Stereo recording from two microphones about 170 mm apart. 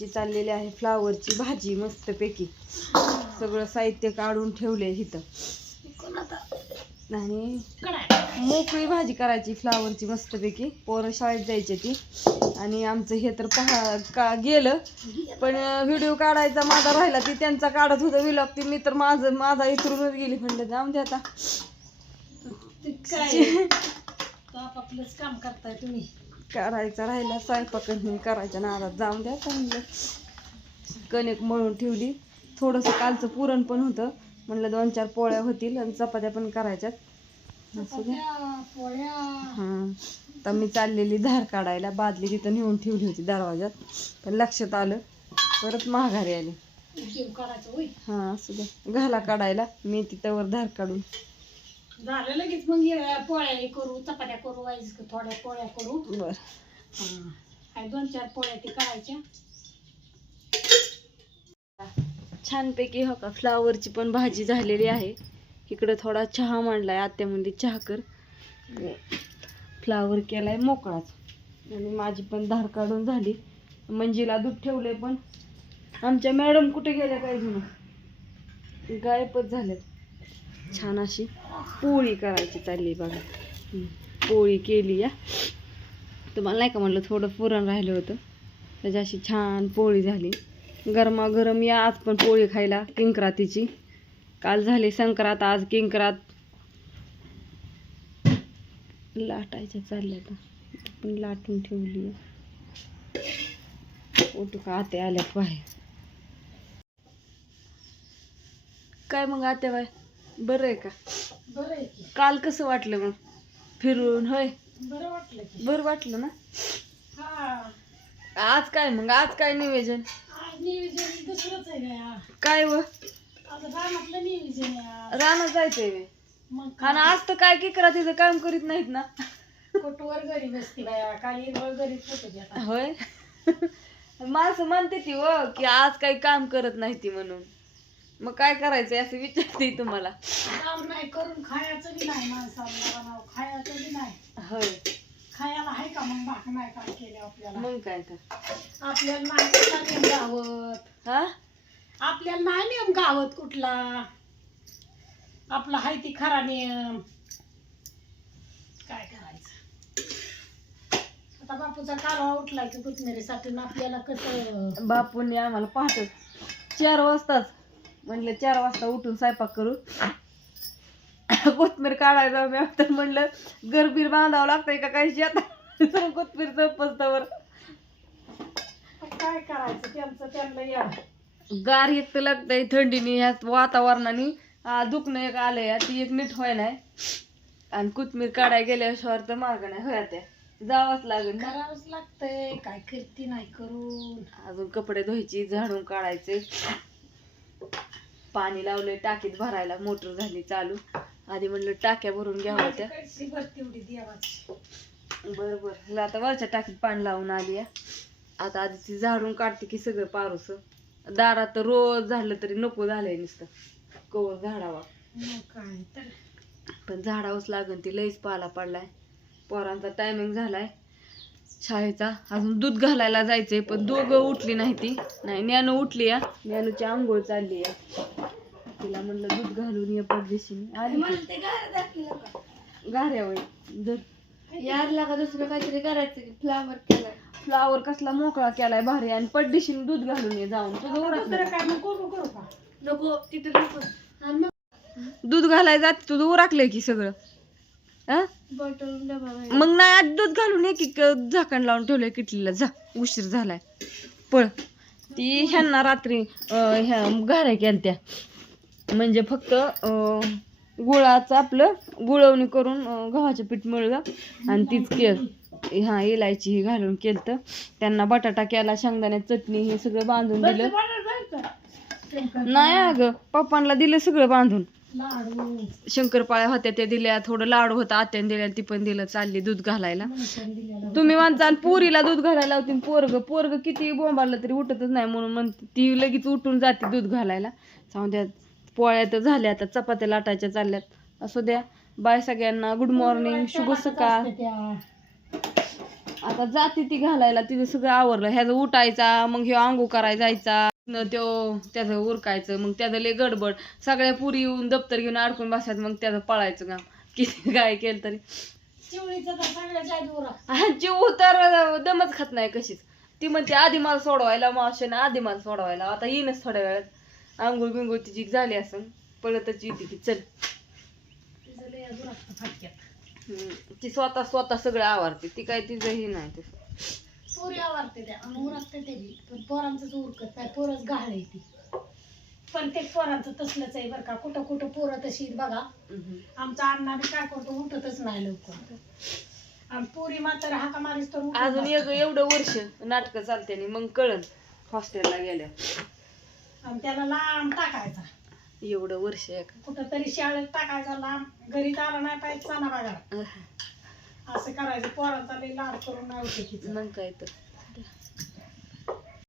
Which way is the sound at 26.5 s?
5° left (ahead or behind).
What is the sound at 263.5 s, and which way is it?
A woman's voice, 5° right (ahead or behind).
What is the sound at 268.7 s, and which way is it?
A woman's voice, 20° right (ahead or behind).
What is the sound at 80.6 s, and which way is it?
A woman's voice, 20° left (ahead or behind).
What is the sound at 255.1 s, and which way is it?
A woman's voice, 5° right (ahead or behind).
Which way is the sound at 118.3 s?
15° right (ahead or behind).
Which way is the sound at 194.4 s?
15° right (ahead or behind).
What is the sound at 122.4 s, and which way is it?
A woman's voice, 10° right (ahead or behind).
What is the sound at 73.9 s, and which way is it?
Speech, 5° left (ahead or behind).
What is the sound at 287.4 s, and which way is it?
A woman's voice, centre (ahead or behind).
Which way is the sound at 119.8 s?
15° right (ahead or behind).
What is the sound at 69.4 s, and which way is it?
Speech, 10° left (ahead or behind).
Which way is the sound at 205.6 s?
5° right (ahead or behind).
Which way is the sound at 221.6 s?
10° right (ahead or behind).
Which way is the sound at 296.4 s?
20° right (ahead or behind).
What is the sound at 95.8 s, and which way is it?
Speech, 5° left (ahead or behind).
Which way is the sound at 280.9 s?
5° right (ahead or behind).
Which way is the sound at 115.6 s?
20° right (ahead or behind).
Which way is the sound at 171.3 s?
15° left (ahead or behind).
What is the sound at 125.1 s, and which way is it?
A woman's voice, 10° right (ahead or behind).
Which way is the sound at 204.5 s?
10° left (ahead or behind).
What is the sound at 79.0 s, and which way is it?
Speech, 10° left (ahead or behind).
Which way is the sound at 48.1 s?
5° left (ahead or behind).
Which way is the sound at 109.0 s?
10° right (ahead or behind).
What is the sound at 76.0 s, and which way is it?
Speech, 10° left (ahead or behind).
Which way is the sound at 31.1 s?
5° left (ahead or behind).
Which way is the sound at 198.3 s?
10° right (ahead or behind).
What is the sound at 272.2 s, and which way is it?
Speech, 10° right (ahead or behind).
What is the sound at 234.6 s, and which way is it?
Speech, 5° right (ahead or behind).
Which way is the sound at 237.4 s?
20° left (ahead or behind).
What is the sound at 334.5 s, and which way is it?
Speech, 5° left (ahead or behind).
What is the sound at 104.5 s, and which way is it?
Speech, 15° left (ahead or behind).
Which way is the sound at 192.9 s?
10° left (ahead or behind).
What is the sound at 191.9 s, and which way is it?
Child singing, 5° left (ahead or behind).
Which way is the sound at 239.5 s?
20° left (ahead or behind).